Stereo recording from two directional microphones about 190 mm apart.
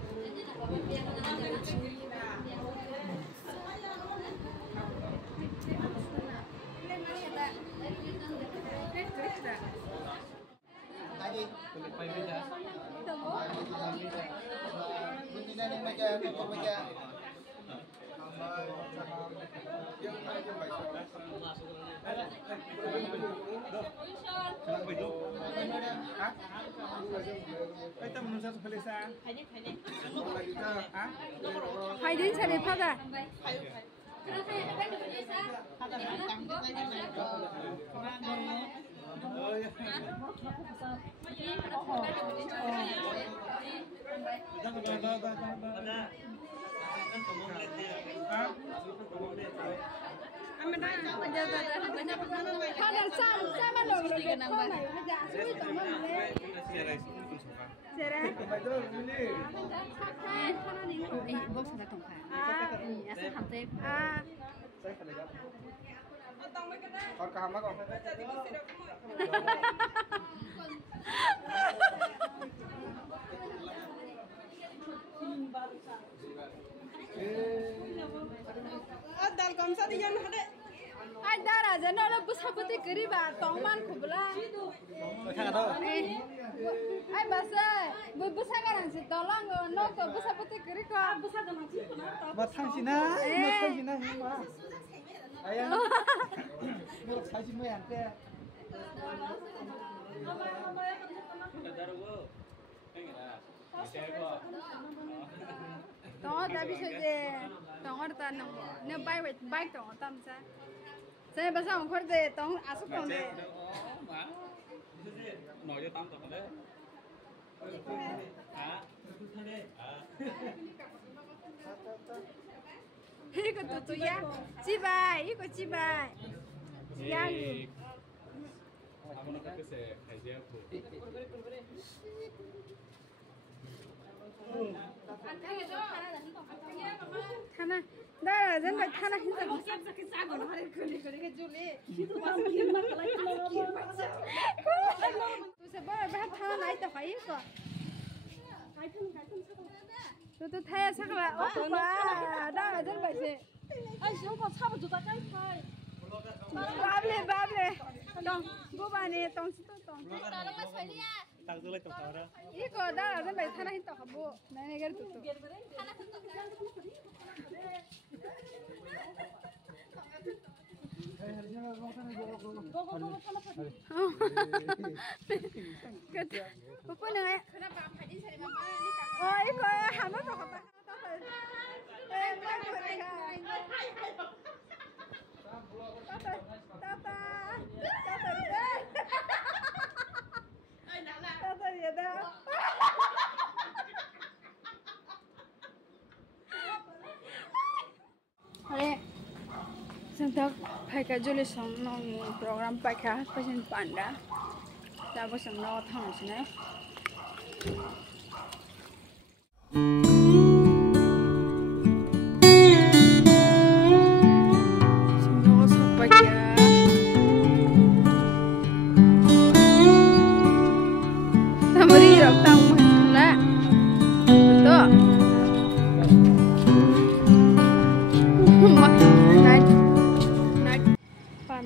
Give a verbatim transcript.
Tadi kulit pay beda. Buti na ning maja, ko maja. Yang aja baik. Kenapa itu? Hah? Kita menusuk selesa. Hanya hanya. Hah? Hai din sa lepaga. Kenapa ya? Kan selesa. Oh ya. Kan kemudian dia. Hah? Ambil aja aja aja banyak makanan. Kalau sama sama lo lo ke nambah. Aja sih sama boleh. Serah itu suka. Serah. Betul ini. Kan kana ni. Eh, box ada tongkat. Ah, asal hamte. Ah. Saya kena jawab. Otong me kena. Or kahama ko. Jadi ko sirap mo. दाल कौन सा दिया ना दे आज दाल आज ना लोग बस हपते करीब आ तोंगमान खुबला अच्छा का तो आज बस वो बस का ना से तोलांग नो तो बस हपते करीब को बस का ना ची बस सांसी ना बस सांसी ना है वाह आया वो सांसी में आते đó ta biết chơi gì đó là ta nông nếu bay về bay đó tâm sao thế bây giờ mình phải gì đó à số còn gì nói cho tâm tổng đấy hả cái cái tụi tụi ya chi bài cái chi bài ya aku nak kasi haji aku. Thana, dah jangan buat thana hinta. Sakit sakit nak hari kali kali ke juli. Masih nak lagi lagi macam. Tu sebab bahan thana naik tu hai ko. Kaitun kaitun sakit. Tu tu thaya sakit. Oh wah, dah jangan buat se. Ay, siapa kau sahabat juta kali thai. Babble babble. Tong, gua bani tong situ tong. Tolong mas Falia. Tak dulu itu kau dah. Iko dah, ada bayi tanah itu kamu. Nene ger tu tu. Tanah tu tu. Hey, hari ni apa tanah gua gua. Gua gua gua tanah tu. Ket. Apa ni? Kenapa hari ni saya mama ni tak? Oh, iko, hama tu apa? Eh, mana tu ni? Tata, tata, tata dia. Ay, nala. Tata dia dah. Hari, sentak pakai juli song program pakai pasien panda. Tapi song no thang sini.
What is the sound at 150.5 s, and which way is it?
A woman's voice, 10° right (ahead or behind).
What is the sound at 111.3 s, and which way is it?
A woman's voice, centre (ahead or behind).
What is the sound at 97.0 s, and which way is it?
Speech, 40° left (ahead or behind).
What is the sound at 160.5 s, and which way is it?
Speech, 5° right (ahead or behind).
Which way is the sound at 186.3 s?
15° left (ahead or behind).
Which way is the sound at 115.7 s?
60° left (ahead or behind).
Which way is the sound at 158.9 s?
10° left (ahead or behind).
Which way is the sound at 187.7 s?
35° left (ahead or behind).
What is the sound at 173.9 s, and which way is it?
Speech, 10° left (ahead or behind).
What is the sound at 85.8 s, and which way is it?
A woman's voice, 5° left (ahead or behind).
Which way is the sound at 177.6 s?
40° right (ahead or behind).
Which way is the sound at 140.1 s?
65° right (ahead or behind).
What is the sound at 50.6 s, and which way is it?
Speech, 70° left (ahead or behind).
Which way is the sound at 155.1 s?
35° right (ahead or behind).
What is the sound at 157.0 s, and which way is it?
Speech, centre (ahead or behind).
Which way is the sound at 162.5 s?
5° left (ahead or behind).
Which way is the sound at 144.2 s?
5° left (ahead or behind).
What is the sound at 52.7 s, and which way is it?
A woman's voice, 35° left (ahead or behind).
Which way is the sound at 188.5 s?
10° left (ahead or behind).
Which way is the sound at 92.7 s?
5° left (ahead or behind).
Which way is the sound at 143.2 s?
25° right (ahead or behind).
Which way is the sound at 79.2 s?
60° left (ahead or behind).